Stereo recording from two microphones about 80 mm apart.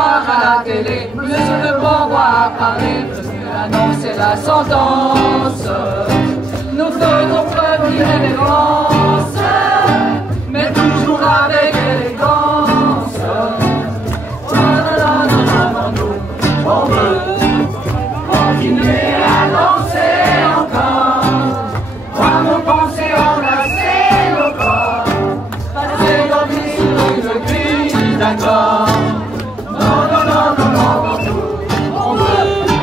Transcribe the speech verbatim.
À la télé, Monsieur le bon roi apparaît, je vais annoncer la sentence. Nous faisons preuve d'une élégance, mais toujours avec élégance. Nous, on veut continuer à danser encore, voir nos pensées enlacer nos corps, passer nos vies sur une grille d'accord.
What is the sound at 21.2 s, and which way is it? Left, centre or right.
Music, left.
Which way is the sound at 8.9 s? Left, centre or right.
Centre.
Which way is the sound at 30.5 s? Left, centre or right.
Centre.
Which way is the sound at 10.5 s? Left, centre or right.
Centre.